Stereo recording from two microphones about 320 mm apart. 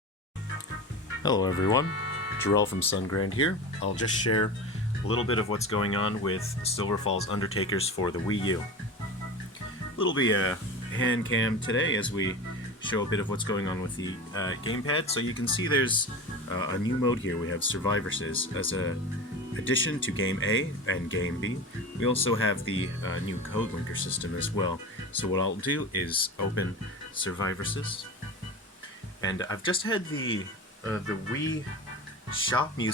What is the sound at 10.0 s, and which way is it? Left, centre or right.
Speech, left.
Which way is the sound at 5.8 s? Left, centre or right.
Left.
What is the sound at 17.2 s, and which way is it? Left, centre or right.
Speech, left.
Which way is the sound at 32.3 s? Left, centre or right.
Left.